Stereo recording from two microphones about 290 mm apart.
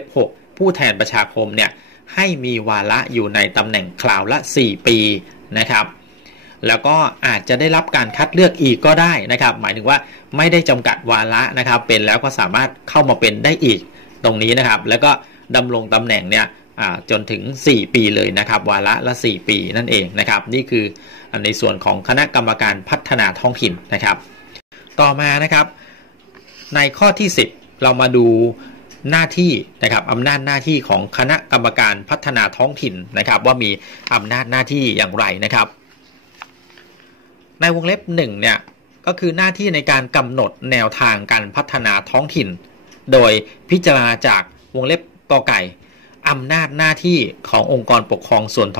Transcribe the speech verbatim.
หกผู้แทนประชาคมเนี่ยให้มีวาระอยู่ในตำแหน่งคราวละสี่ปีนะครับแล้วก็อาจจะได้รับการคัดเลือกอีกก็ได้นะครับหมายถึงว่าไม่ได้จำกัดวาระนะครับเป็นแล้วก็สามารถเข้ามาเป็นได้อีกตรงนี้นะครับแล้วก็ดำรงตำแหน่งเนี่ยจนถึงสี่ปีเลยนะครับวาระละสี่ปีนั่นเองนะครับนี่คือในส่วนของคณะกรรมการพัฒนาท้องถิ่นนะครับต่อมานะครับในข้อที่สิบเรามาดูหน้าที่นะครับอำนาจหน้าที่ของคณะกรรมการพัฒนาท้องถิ่นนะครับว่ามีอำนาจหน้าที่อย่างไรนะครับในวงเล็บหนึ่งเนี่ยก็คือหน้าที่ในการกำหนดแนวทางการพัฒนาท้องถิ่นโดยพิจารณาจากวงเล็บกอไก่อำนาจหน้าที่ขององค์กรปกครองส่วนท้อง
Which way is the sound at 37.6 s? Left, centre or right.
Left.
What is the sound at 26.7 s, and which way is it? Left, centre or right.
Speech, left.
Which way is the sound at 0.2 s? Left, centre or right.
Left.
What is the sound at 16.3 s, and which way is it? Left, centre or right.
Speech, left.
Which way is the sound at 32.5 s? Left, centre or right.
Left.